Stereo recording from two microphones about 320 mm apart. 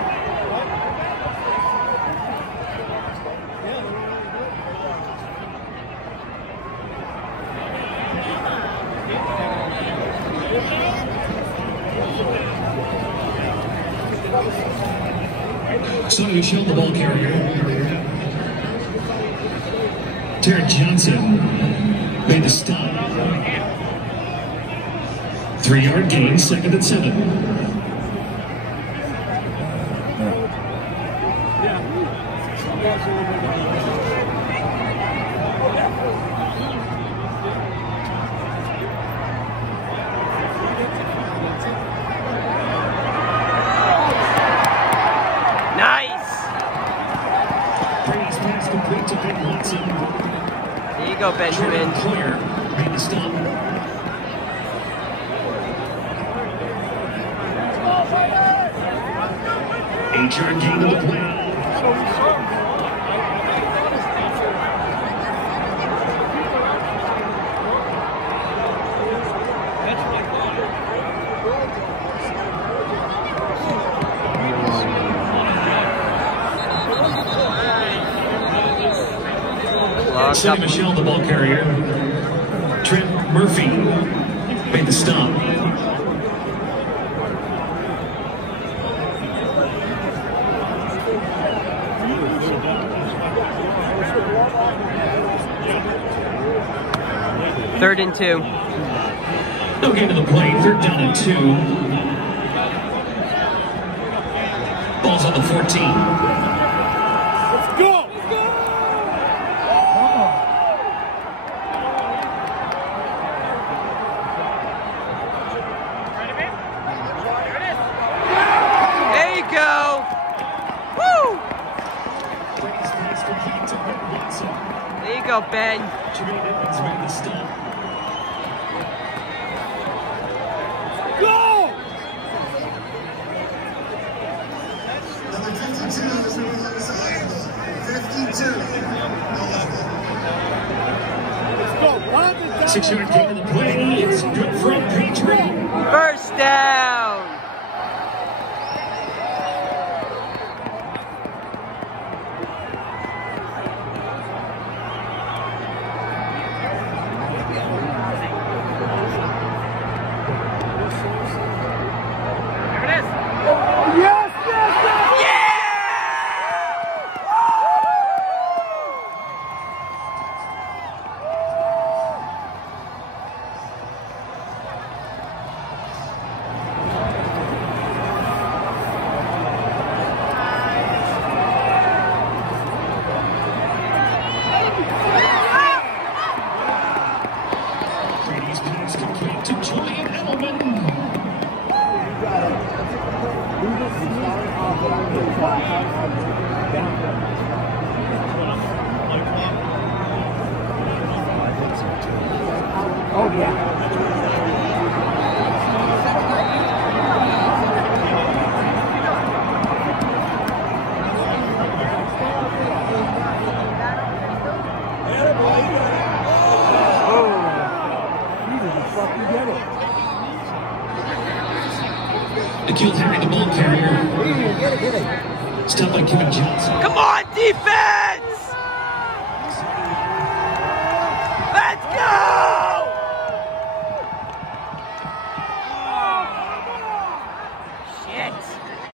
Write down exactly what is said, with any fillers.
Sonny Michel, the ball carrier. Derek Johnson made the stop. Three-yard gain, second and seven. There you go, Benjamin. Clear. Made the stop. Eight-yard gain to the play. Sonny Michel, the ball carrier. Trent Murphy made the stop. Third and two. No gain to the play. Third down and two. Ball's on the fourteen. Let's go! Go! Woo! There you go, Ben. Go! Number fifty-two, fifty-two. Let's go. Six-yard gain to the play. It's good from Patriot. First down. To Julian Edelman. Oh yeah. Nikhil Harry, the ball carrier. Stopped by Kevin Johnson. Come on, defense! Let's go! Shit.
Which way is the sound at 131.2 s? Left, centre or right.
Right.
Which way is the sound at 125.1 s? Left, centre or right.
Centre.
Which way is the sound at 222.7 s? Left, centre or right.
Centre.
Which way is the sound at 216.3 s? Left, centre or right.
Centre.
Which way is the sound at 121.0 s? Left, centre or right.
Centre.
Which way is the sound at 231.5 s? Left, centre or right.
Centre.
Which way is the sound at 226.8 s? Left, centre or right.
Centre.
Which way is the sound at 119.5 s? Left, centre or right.
Centre.